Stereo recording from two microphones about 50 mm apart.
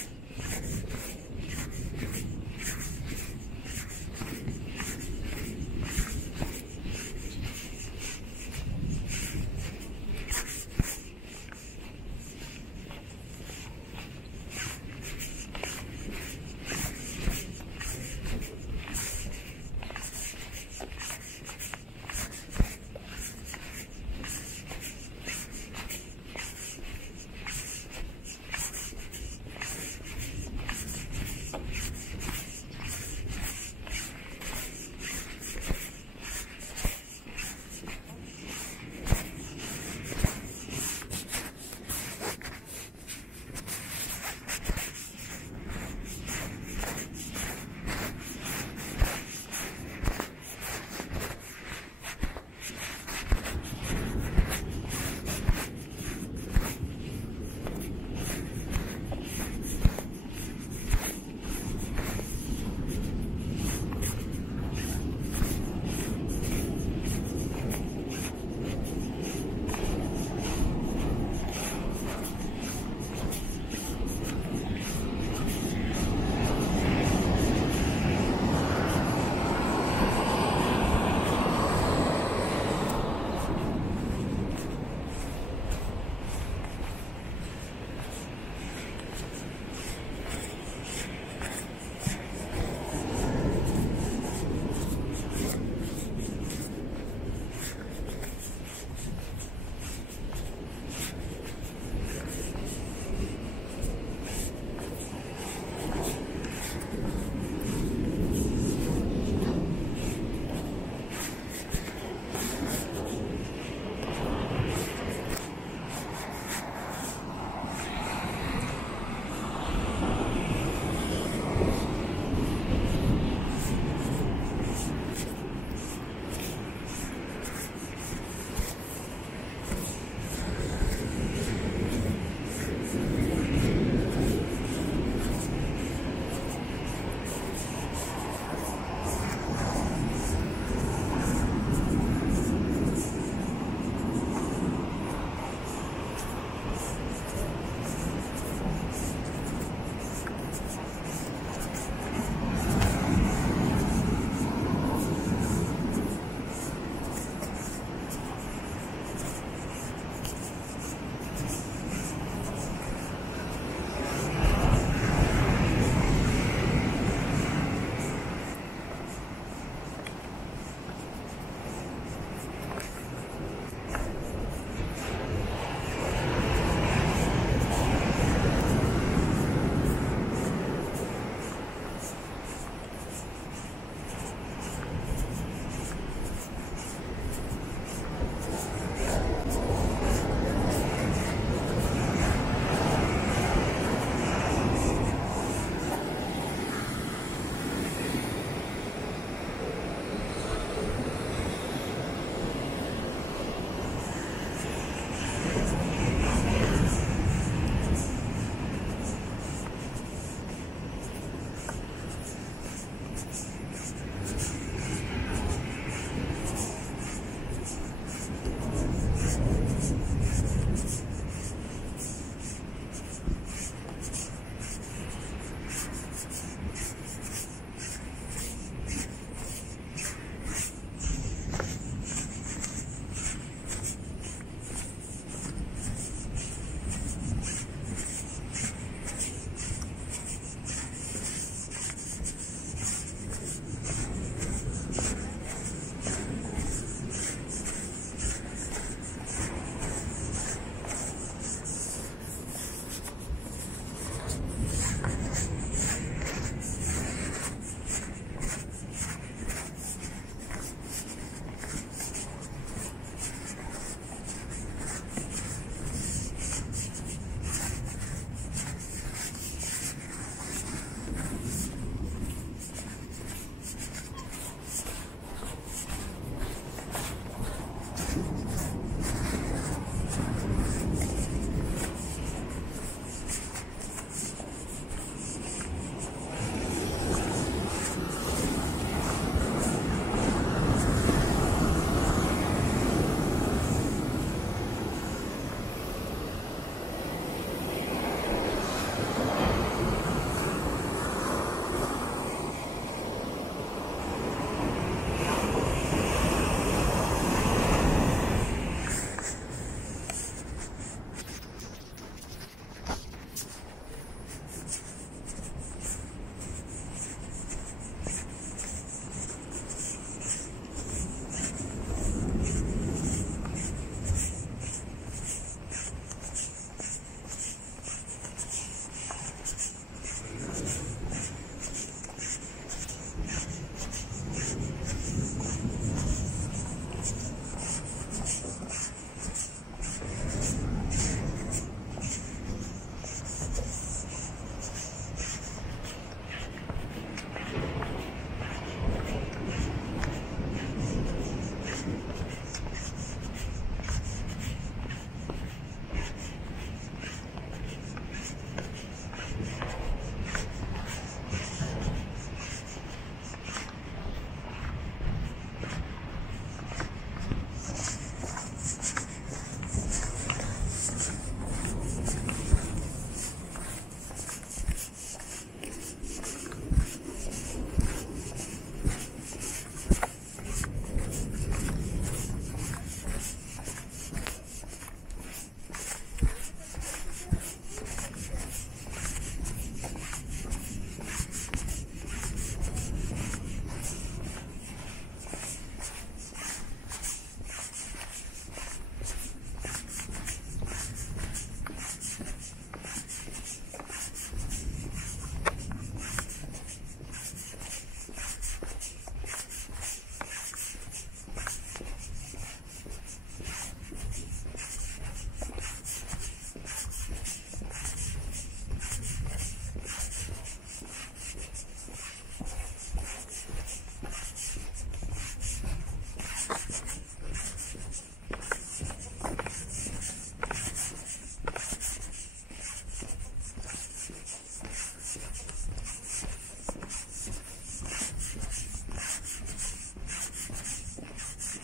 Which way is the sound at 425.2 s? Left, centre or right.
Right.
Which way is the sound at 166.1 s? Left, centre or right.
Left.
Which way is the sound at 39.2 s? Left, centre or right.
Right.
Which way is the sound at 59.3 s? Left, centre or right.
Right.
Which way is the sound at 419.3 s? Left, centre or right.
Right.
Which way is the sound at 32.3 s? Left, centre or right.
Right.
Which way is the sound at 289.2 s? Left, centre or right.
Left.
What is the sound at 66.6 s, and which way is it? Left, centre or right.
Vehicle, left.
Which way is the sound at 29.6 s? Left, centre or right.
Right.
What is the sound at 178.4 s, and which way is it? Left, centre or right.
Vehicle, left.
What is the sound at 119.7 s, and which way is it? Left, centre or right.
Vehicle, centre.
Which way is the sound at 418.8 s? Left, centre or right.
Right.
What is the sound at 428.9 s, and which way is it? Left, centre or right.
Music, right.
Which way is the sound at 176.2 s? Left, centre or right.
Centre.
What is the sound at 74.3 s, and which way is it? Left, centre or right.
Vehicle, left.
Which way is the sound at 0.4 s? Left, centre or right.
Right.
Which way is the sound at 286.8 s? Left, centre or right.
Left.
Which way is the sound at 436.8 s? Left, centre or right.
Right.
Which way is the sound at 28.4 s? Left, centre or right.
Right.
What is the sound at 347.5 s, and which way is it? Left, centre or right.
Music, left.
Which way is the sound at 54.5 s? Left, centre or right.
Right.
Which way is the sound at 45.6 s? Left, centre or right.
Right.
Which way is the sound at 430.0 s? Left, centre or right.
Right.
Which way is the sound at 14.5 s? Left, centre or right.
Right.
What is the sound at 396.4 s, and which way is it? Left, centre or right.
Shuffle, right.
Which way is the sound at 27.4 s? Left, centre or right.
Right.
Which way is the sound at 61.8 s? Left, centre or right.
Right.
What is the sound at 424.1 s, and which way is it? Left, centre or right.
Shuffle, right.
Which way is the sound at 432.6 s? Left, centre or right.
Right.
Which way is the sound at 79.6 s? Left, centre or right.
Left.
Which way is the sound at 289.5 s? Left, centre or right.
Left.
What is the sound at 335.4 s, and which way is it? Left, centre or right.
Vehicle, right.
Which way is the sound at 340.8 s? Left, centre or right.
Right.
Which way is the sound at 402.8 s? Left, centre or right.
Right.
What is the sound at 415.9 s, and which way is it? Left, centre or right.
Shuffle, right.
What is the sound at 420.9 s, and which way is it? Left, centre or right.
Sanding, right.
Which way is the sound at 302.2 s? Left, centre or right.
Left.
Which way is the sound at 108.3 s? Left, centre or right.
Right.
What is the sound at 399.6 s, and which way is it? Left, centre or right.
Shuffle, right.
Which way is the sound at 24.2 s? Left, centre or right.
Right.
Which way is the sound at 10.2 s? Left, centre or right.
Right.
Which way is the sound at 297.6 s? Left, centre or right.
Left.